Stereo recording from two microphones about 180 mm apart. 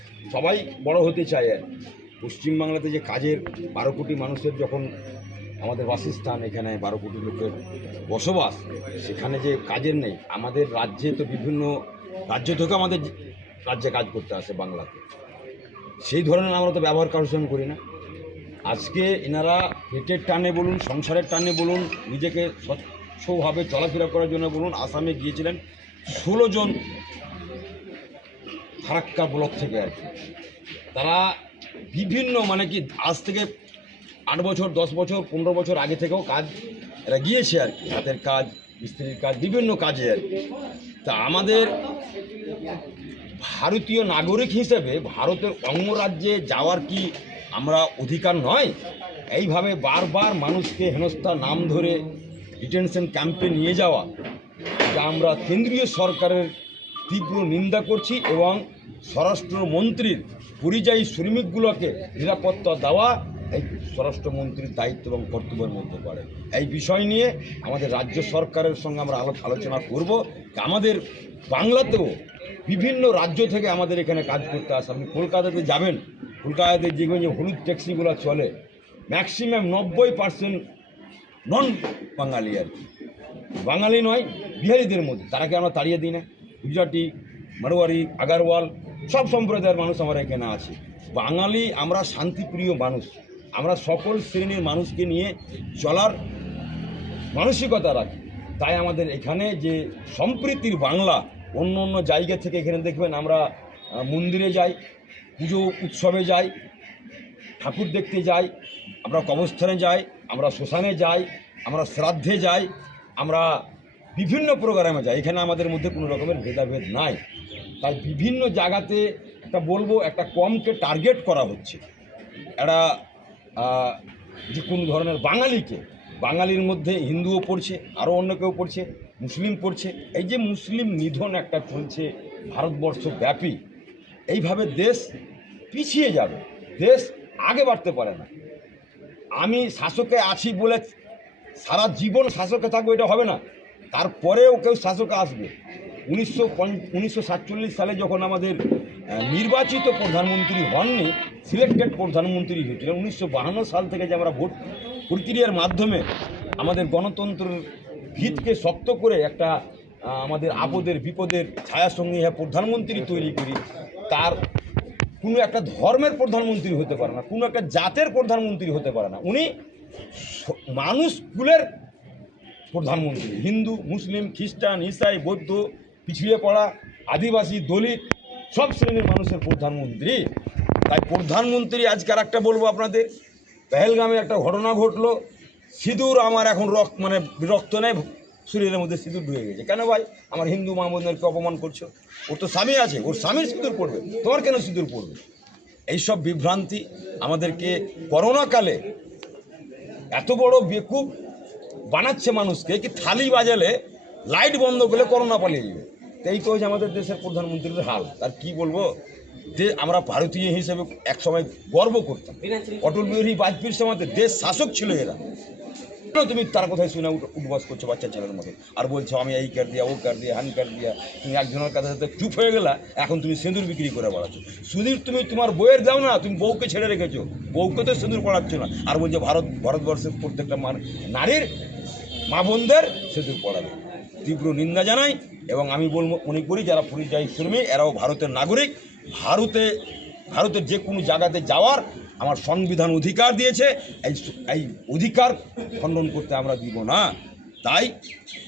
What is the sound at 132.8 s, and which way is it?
A man's voice, 40° left (ahead or behind).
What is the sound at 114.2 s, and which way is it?
A man's voice, 40° left (ahead or behind).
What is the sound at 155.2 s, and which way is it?
Speech, 35° left (ahead or behind).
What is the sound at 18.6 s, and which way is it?
A man's voice, 40° left (ahead or behind).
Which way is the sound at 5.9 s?
45° left (ahead or behind).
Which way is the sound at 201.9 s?
10° left (ahead or behind).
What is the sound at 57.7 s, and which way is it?
A man's voice, 40° left (ahead or behind).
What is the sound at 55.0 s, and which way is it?
A man's voice, 40° left (ahead or behind).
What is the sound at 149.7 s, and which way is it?
Speech, 35° right (ahead or behind).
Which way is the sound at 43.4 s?
35° left (ahead or behind).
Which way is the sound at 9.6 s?
40° left (ahead or behind).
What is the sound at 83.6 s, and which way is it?
A man's voice, 40° left (ahead or behind).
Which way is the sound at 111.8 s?
40° left (ahead or behind).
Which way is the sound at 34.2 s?
35° left (ahead or behind).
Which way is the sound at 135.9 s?
45° left (ahead or behind).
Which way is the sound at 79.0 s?
40° left (ahead or behind).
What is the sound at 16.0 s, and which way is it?
A man's voice, 40° left (ahead or behind).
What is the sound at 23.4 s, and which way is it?
A man's voice, 35° left (ahead or behind).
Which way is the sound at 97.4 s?
40° left (ahead or behind).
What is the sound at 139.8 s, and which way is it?
Speech, 40° left (ahead or behind).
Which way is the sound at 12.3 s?
35° left (ahead or behind).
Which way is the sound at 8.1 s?
35° left (ahead or behind).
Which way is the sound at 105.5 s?
40° left (ahead or behind).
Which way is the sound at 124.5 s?
40° left (ahead or behind).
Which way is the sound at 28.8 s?
35° left (ahead or behind).